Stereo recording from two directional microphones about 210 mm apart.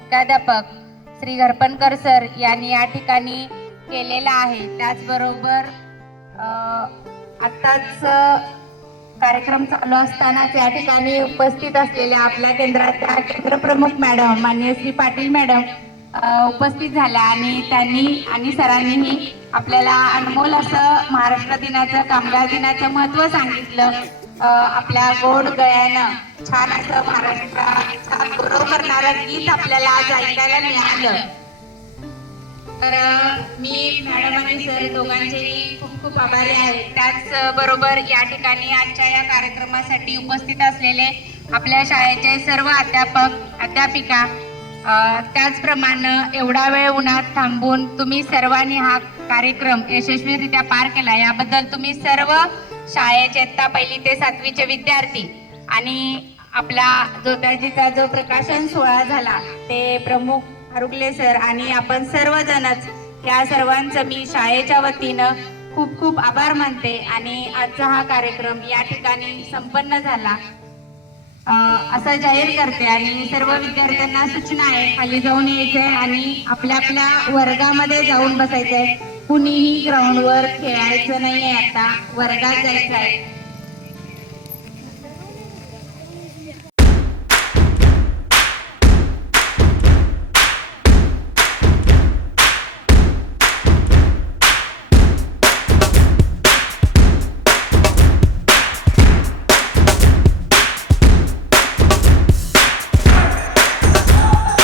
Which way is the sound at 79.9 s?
30° left (ahead or behind).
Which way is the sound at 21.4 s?
20° left (ahead or behind).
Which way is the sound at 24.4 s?
20° left (ahead or behind).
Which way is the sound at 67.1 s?
25° left (ahead or behind).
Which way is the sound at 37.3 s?
10° right (ahead or behind).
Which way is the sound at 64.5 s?
25° left (ahead or behind).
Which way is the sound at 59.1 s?
30° left (ahead or behind).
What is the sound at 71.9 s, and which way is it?
A woman's voice, 20° left (ahead or behind).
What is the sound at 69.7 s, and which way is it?
A woman's voice, 20° left (ahead or behind).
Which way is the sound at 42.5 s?
10° right (ahead or behind).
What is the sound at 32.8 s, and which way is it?
A woman's voice, 25° left (ahead or behind).